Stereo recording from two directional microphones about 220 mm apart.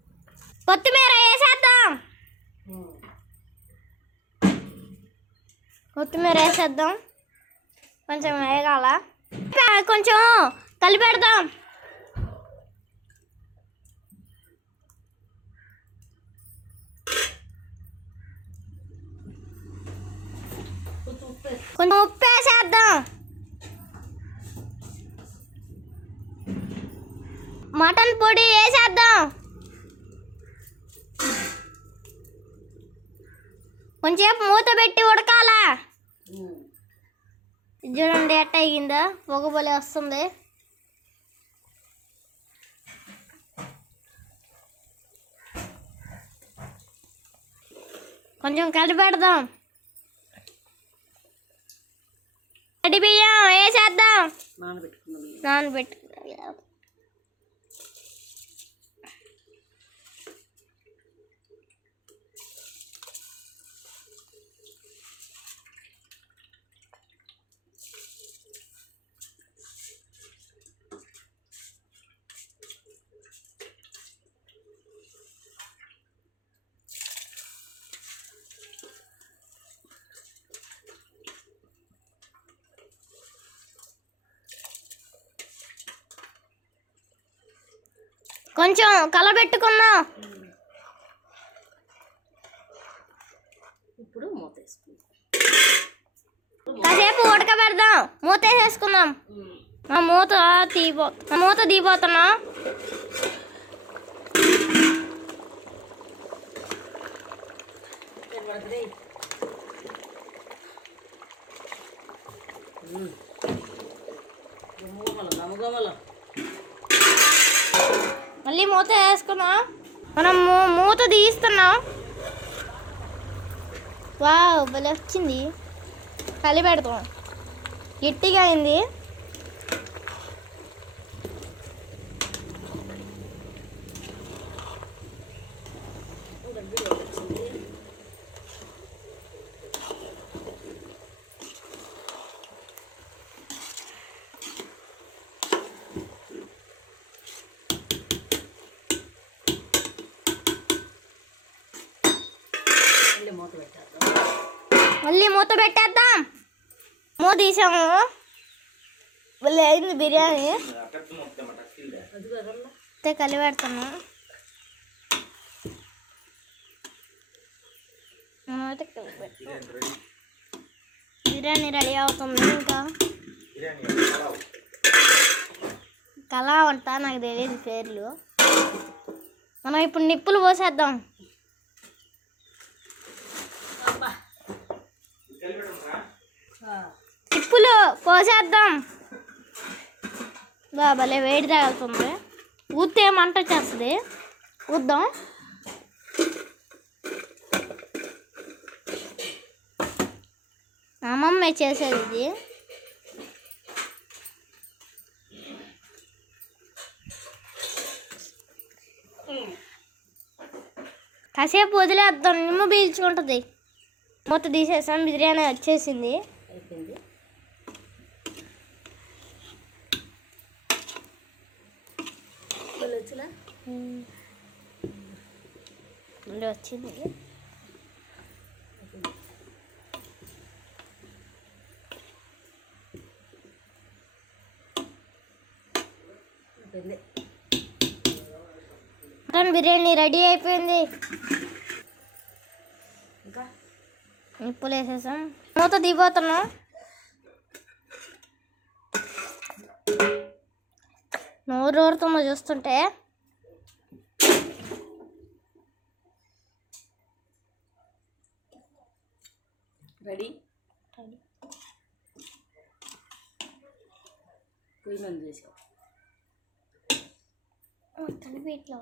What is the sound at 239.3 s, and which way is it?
Speech, 15° right (ahead or behind).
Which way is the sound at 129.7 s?
15° left (ahead or behind).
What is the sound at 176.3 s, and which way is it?
A woman's voice, 10° right (ahead or behind).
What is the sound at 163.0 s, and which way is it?
A woman's voice, 10° right (ahead or behind).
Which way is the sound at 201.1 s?
5° left (ahead or behind).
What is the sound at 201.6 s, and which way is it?
Speech, centre (ahead or behind).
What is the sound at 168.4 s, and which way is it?
Speech, 5° right (ahead or behind).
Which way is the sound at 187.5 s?
10° right (ahead or behind).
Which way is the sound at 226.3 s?
10° right (ahead or behind).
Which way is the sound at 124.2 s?
20° right (ahead or behind).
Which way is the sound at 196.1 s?
5° right (ahead or behind).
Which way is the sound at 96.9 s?
10° right (ahead or behind).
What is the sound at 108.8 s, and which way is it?
Boiling, 15° left (ahead or behind).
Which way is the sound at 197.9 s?
5° right (ahead or behind).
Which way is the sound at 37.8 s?
10° right (ahead or behind).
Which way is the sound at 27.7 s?
10° right (ahead or behind).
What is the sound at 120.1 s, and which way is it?
A woman's voice, 5° right (ahead or behind).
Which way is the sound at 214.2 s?
5° right (ahead or behind).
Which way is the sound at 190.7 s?
5° right (ahead or behind).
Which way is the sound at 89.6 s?
10° right (ahead or behind).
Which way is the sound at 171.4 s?
5° right (ahead or behind).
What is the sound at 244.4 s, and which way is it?
A woman's voice, 10° right (ahead or behind).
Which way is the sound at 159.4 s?
15° right (ahead or behind).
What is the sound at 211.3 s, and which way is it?
A woman's voice, 5° right (ahead or behind).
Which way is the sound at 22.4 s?
10° right (ahead or behind).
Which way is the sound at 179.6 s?
5° right (ahead or behind).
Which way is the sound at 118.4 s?
25° right (ahead or behind).